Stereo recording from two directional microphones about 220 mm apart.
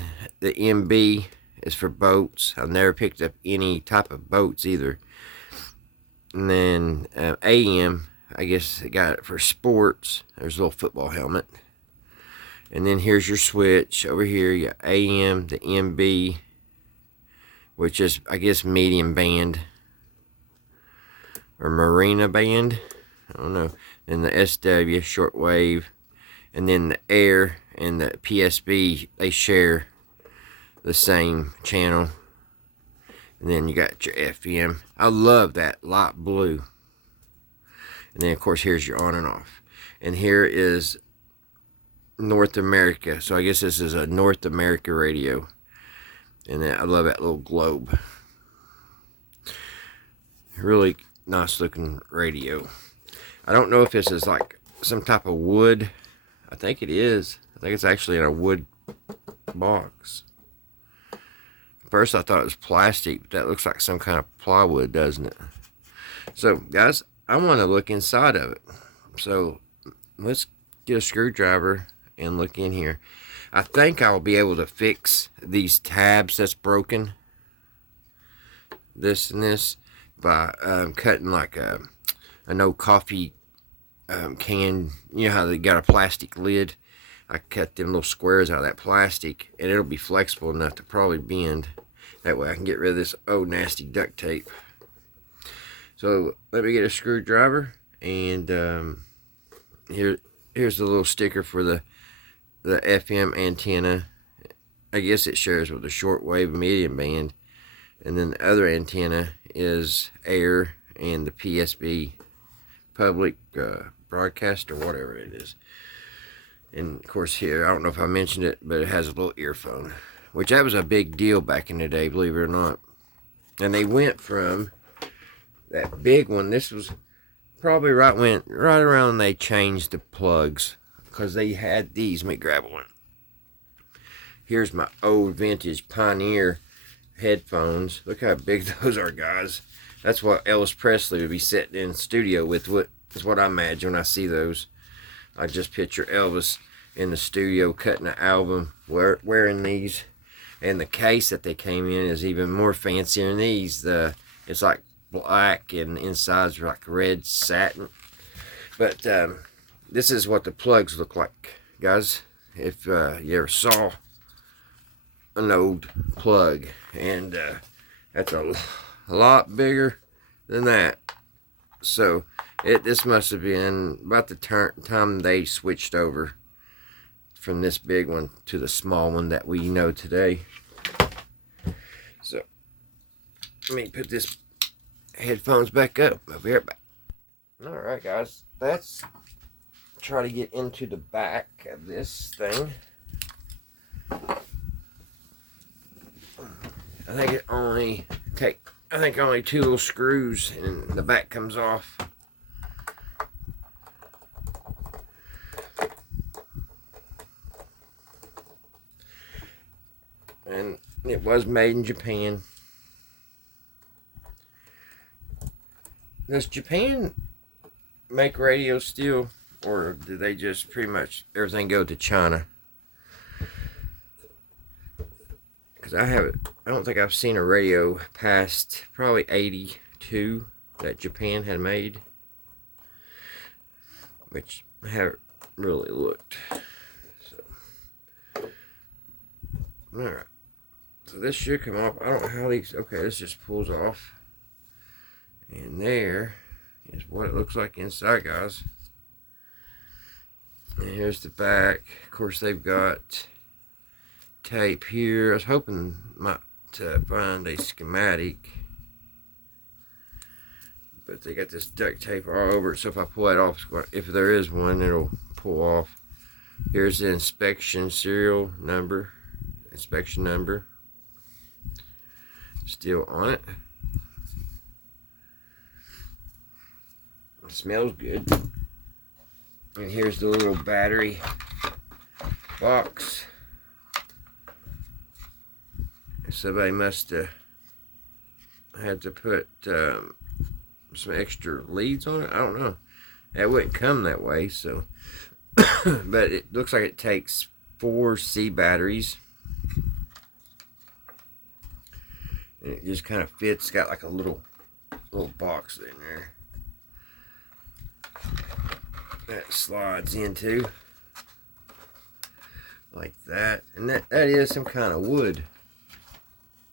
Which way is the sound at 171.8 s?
50° right (ahead or behind).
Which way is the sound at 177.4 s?
50° right (ahead or behind).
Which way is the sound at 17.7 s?
55° right (ahead or behind).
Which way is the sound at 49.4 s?
55° right (ahead or behind).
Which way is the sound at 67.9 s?
50° right (ahead or behind).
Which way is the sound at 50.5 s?
55° right (ahead or behind).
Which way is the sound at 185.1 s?
55° right (ahead or behind).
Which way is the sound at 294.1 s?
50° right (ahead or behind).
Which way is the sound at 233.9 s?
45° right (ahead or behind).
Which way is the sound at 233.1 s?
45° right (ahead or behind).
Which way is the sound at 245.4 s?
50° right (ahead or behind).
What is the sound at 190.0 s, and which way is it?
Speech, 10° right (ahead or behind).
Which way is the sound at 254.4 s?
50° right (ahead or behind).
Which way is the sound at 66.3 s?
50° right (ahead or behind).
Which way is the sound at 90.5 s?
50° right (ahead or behind).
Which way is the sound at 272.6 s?
55° right (ahead or behind).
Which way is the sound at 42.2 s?
50° right (ahead or behind).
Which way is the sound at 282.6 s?
45° right (ahead or behind).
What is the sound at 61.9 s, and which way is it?
Speech, 50° right (ahead or behind).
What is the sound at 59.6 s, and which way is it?
Speech, 45° right (ahead or behind).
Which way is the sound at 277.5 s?
35° right (ahead or behind).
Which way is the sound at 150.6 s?
50° right (ahead or behind).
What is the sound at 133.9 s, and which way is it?
Speech, 50° right (ahead or behind).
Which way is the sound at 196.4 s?
5° right (ahead or behind).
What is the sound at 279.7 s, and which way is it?
Speech, 45° right (ahead or behind).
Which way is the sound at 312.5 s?
50° right (ahead or behind).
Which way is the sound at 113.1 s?
50° right (ahead or behind).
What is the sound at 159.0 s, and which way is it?
Speech, 45° right (ahead or behind).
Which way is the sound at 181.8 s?
40° right (ahead or behind).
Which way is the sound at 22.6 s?
55° right (ahead or behind).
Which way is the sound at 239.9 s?
50° right (ahead or behind).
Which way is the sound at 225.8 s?
40° right (ahead or behind).